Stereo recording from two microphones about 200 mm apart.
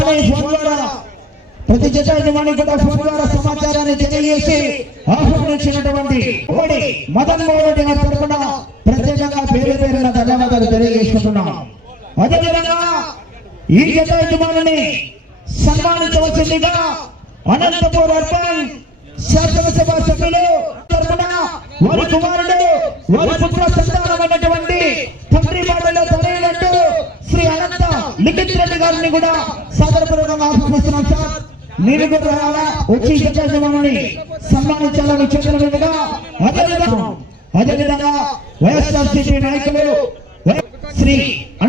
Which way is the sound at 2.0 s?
45° right (ahead or behind).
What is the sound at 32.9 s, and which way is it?
A man's voice, 45° right (ahead or behind).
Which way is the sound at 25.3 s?
45° right (ahead or behind).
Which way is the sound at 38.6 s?
45° right (ahead or behind).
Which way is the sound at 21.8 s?
40° right (ahead or behind).